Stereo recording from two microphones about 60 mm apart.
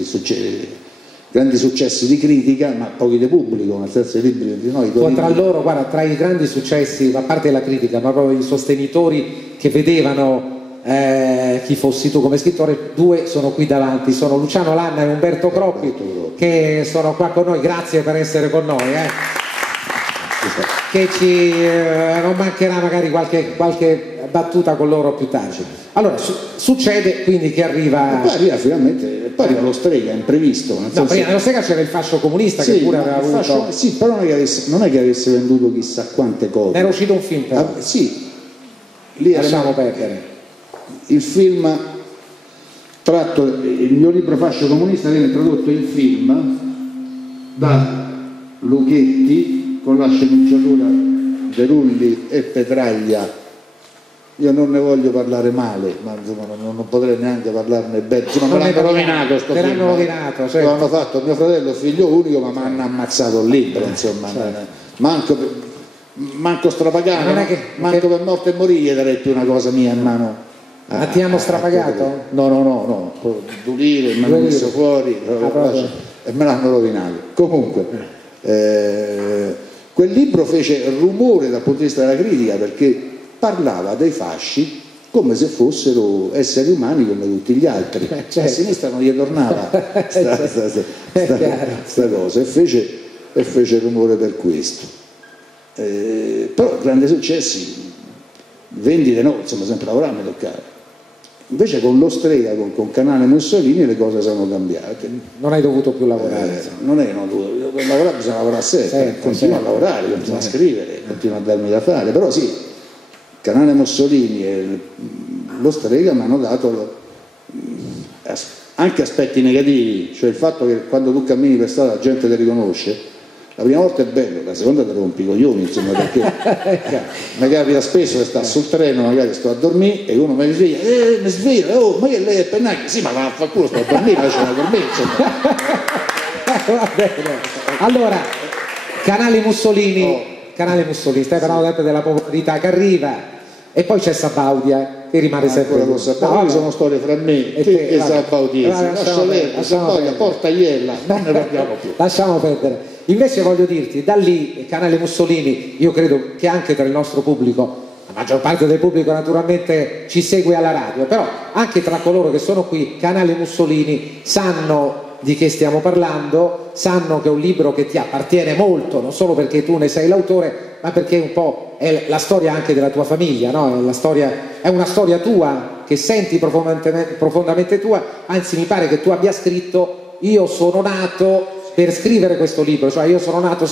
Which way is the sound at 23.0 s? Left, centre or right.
Centre.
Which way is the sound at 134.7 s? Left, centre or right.
Centre.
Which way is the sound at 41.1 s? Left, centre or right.
Centre.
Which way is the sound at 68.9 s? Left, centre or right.
Centre.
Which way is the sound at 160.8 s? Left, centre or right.
Centre.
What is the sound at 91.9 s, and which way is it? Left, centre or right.
Speech, centre.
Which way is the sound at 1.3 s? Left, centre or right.
Centre.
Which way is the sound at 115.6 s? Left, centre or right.
Centre.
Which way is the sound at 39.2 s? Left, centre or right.
Centre.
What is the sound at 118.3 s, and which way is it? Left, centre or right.
A man's voice, centre.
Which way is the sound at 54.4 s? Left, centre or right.
Centre.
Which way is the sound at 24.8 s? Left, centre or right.
Right.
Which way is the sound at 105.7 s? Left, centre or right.
Centre.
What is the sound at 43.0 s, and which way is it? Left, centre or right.
A man's voice, centre.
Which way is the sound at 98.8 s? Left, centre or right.
Centre.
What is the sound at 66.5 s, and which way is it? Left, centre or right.
Speech, centre.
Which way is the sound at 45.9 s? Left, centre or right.
Centre.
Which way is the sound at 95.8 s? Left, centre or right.
Centre.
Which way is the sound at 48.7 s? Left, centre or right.
Centre.